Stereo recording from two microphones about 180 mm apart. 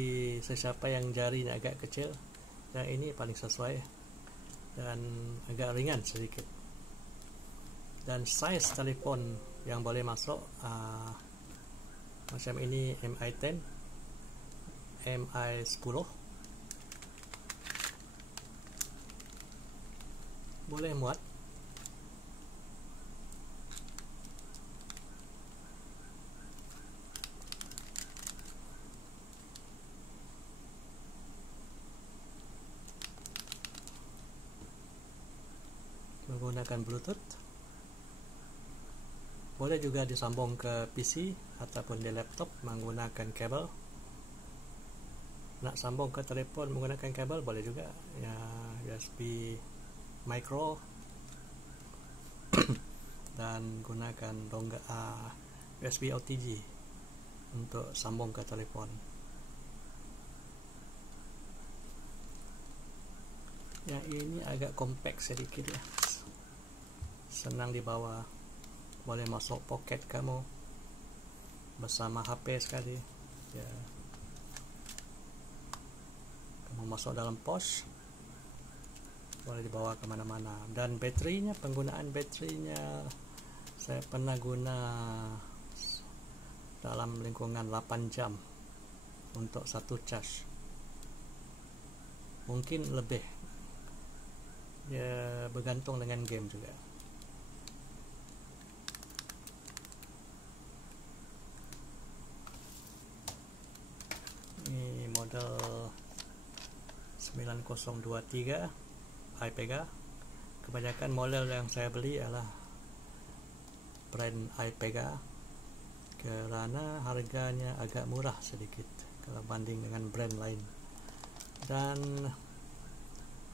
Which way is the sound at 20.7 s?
20° right (ahead or behind).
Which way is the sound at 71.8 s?
20° right (ahead or behind).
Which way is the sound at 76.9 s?
20° right (ahead or behind).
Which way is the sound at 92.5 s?
20° right (ahead or behind).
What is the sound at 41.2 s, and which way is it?
Speech, 15° right (ahead or behind).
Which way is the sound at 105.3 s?
15° right (ahead or behind).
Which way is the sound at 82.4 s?
20° right (ahead or behind).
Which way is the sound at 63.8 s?
25° right (ahead or behind).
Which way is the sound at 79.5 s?
15° right (ahead or behind).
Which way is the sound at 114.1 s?
20° right (ahead or behind).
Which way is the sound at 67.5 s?
20° right (ahead or behind).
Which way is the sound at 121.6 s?
20° right (ahead or behind).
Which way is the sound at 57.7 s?
20° right (ahead or behind).